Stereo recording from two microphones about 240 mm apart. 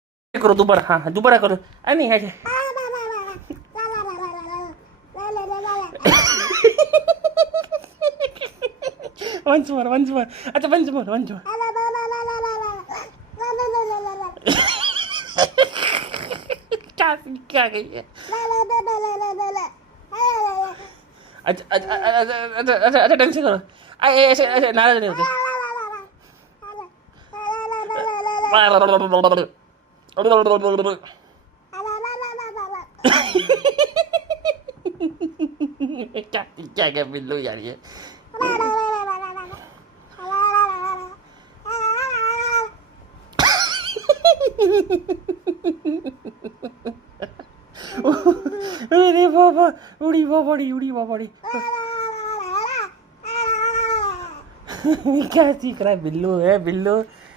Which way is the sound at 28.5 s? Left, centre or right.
Centre.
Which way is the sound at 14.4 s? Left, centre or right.
Centre.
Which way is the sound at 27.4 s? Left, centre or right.
Centre.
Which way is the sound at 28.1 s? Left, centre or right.
Centre.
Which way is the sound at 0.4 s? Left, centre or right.
Centre.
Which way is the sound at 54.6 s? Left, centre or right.
Centre.